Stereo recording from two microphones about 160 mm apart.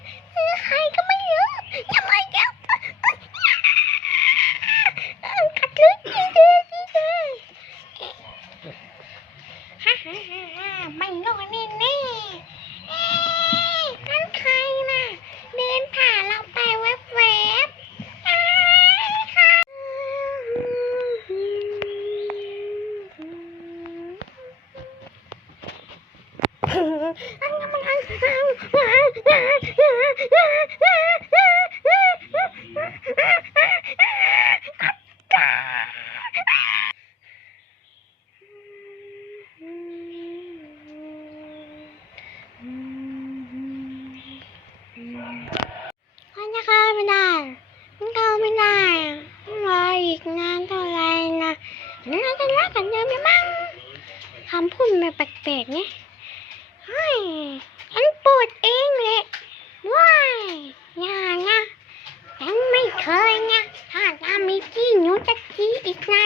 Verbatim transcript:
Haiก็ไม่เหลือทำไมแกกัดลึกดีดีดีดีฮ่าฮ่าฮ่าไม่รอดแน่แน่นั่นใครน่ะเดินผ่านเราไปแวบแวบอันนี้มันอันมันจะเข้าไม่ได้มันเข้าไม่ได้รออีกนานเท่าไรนะน่าจะรักกันเยอะไหมมั้งคำพูดแบบแปลกๆเนี่ยฉันปวดเองเลยว้ายอย่านะฉันไม่เคยนะถ้าทำอีกทีหนูจะทีอีกนะ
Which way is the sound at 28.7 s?
20° left (ahead or behind).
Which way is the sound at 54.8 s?
15° left (ahead or behind).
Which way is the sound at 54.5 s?
25° left (ahead or behind).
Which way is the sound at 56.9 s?
15° left (ahead or behind).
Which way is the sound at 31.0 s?
20° left (ahead or behind).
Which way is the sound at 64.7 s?
25° left (ahead or behind).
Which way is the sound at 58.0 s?
15° left (ahead or behind).